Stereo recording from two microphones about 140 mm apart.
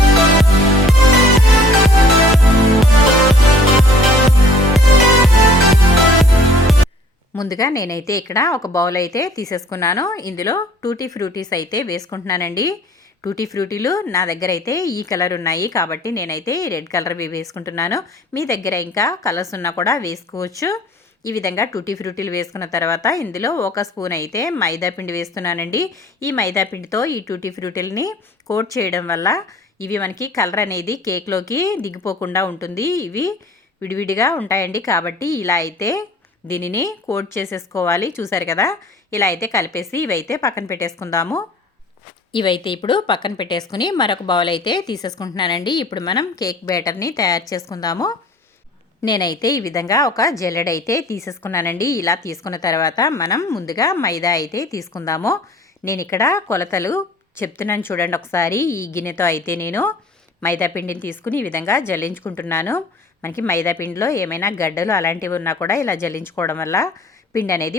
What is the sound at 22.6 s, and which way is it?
A woman's voice, 20° left (ahead or behind).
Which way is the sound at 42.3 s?
35° left (ahead or behind).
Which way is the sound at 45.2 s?
30° left (ahead or behind).